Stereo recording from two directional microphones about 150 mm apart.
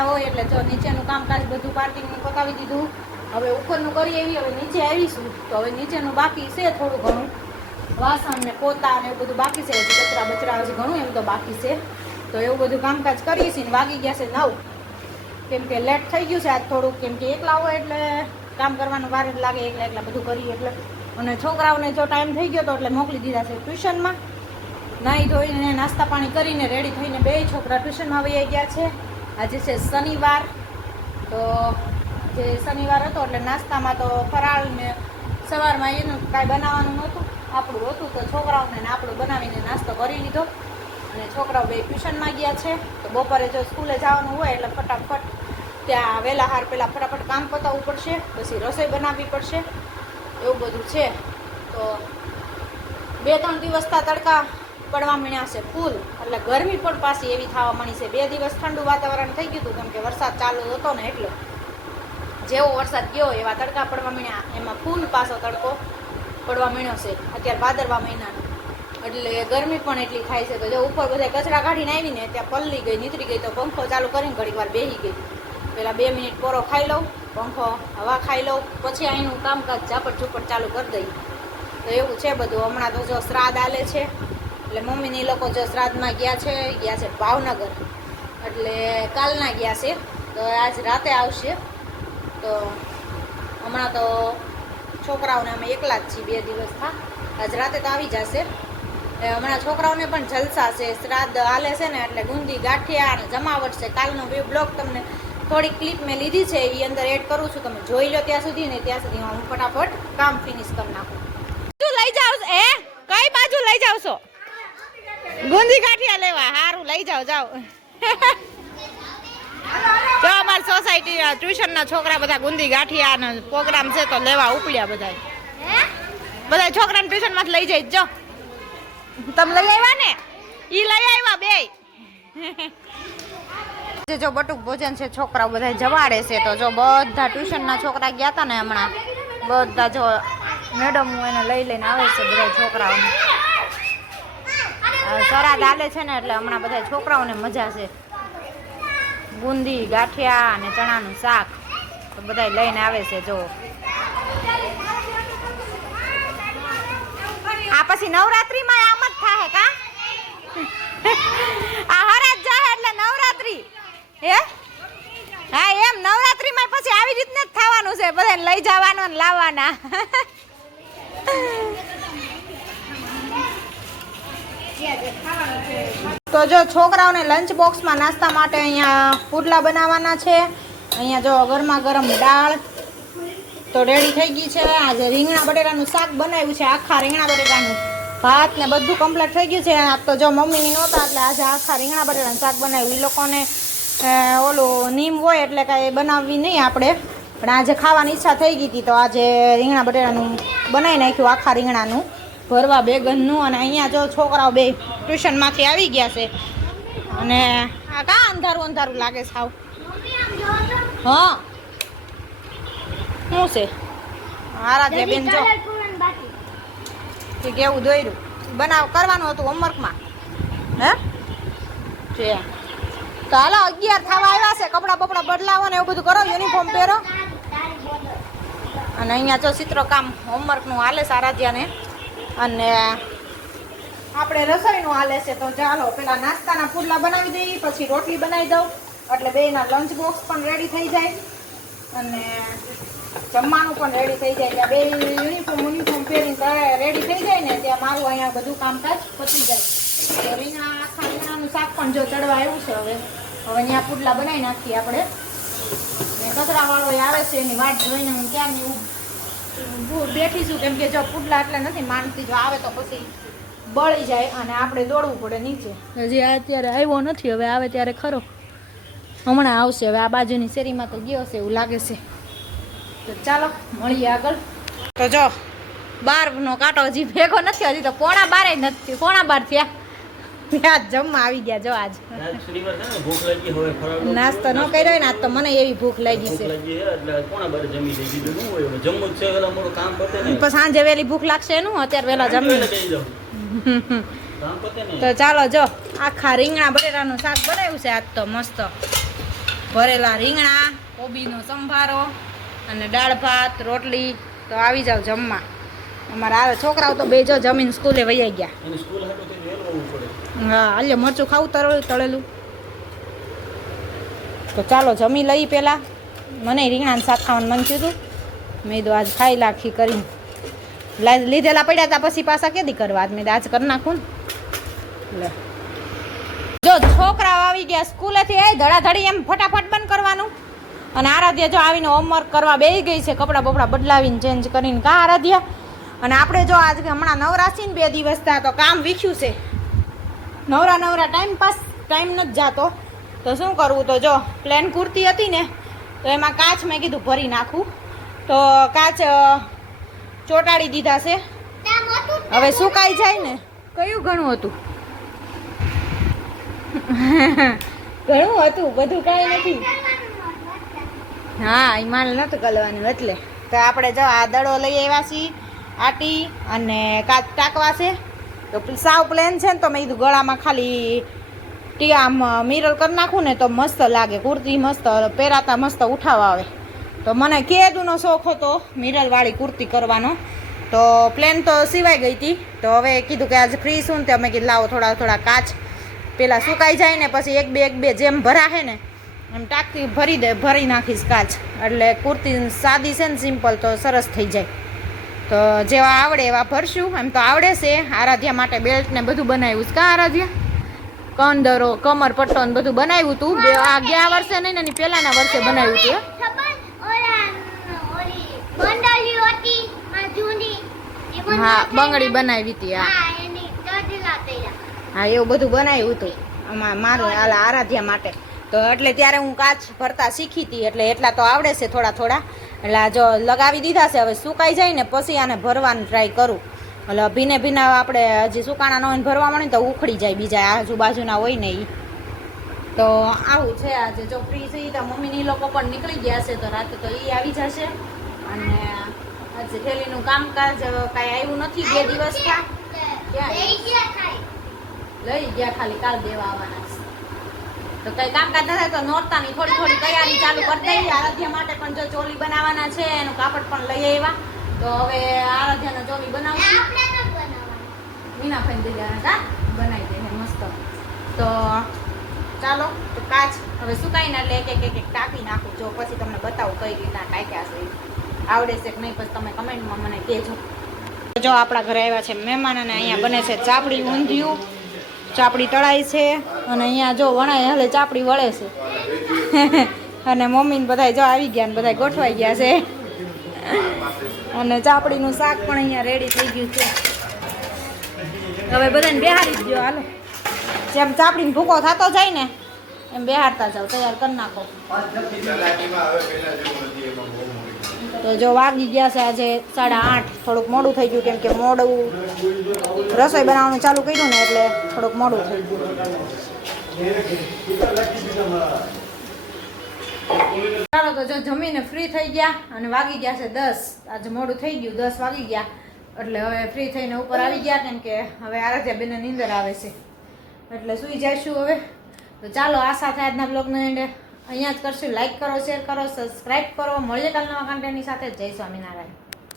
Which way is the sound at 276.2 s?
5° left (ahead or behind).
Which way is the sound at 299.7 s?
15° right (ahead or behind).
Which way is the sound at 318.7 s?
5° right (ahead or behind).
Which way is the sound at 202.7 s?
Centre (ahead or behind).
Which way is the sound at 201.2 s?
10° right (ahead or behind).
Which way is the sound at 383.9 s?
5° right (ahead or behind).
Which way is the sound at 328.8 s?
Centre (ahead or behind).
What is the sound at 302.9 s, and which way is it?
A woman's voice, 5° right (ahead or behind).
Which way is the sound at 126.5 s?
Centre (ahead or behind).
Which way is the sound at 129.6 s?
20° left (ahead or behind).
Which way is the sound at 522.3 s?
Centre (ahead or behind).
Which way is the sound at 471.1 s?
5° left (ahead or behind).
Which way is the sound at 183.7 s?
5° right (ahead or behind).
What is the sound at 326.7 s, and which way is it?
A woman's voice, centre (ahead or behind).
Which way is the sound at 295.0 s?
5° right (ahead or behind).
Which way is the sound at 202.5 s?
15° left (ahead or behind).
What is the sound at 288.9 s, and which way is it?
Speech, 15° left (ahead or behind).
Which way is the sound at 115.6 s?
20° right (ahead or behind).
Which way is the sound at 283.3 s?
10° left (ahead or behind).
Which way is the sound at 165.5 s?
Centre (ahead or behind).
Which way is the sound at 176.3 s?
Centre (ahead or behind).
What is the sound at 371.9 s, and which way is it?
A woman's voice, 10° left (ahead or behind).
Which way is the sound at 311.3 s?
25° right (ahead or behind).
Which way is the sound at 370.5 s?
40° left (ahead or behind).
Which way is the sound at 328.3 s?
15° left (ahead or behind).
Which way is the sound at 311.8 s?
10° right (ahead or behind).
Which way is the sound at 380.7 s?
15° left (ahead or behind).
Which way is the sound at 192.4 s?
10° right (ahead or behind).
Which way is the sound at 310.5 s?
35° right (ahead or behind).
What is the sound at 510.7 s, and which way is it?
A woman's voice, centre (ahead or behind).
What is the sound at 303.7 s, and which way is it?
Speech, 10° left (ahead or behind).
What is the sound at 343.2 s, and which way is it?
A woman's voice, centre (ahead or behind).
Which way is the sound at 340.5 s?
5° right (ahead or behind).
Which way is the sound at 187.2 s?
Centre (ahead or behind).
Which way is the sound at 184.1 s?
15° right (ahead or behind).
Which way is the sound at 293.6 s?
25° right (ahead or behind).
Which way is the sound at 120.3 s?
Centre (ahead or behind).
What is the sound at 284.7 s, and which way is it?
A woman's voice, 25° right (ahead or behind).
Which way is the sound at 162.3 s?
5° right (ahead or behind).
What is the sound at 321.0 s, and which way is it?
A woman's voice, 5° right (ahead or behind).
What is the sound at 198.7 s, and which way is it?
A woman's voice, 10° right (ahead or behind).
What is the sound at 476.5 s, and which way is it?
A woman's voice, 10° left (ahead or behind).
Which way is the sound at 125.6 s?
25° left (ahead or behind).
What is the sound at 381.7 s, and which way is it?
A woman's voice, 20° right (ahead or behind).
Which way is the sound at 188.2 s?
10° right (ahead or behind).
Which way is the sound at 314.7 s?
5° right (ahead or behind).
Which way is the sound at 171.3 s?
15° left (ahead or behind).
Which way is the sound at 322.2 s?
5° right (ahead or behind).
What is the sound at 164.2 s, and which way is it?
A child's voice, centre (ahead or behind).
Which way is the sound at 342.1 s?
30° right (ahead or behind).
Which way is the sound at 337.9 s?
10° left (ahead or behind).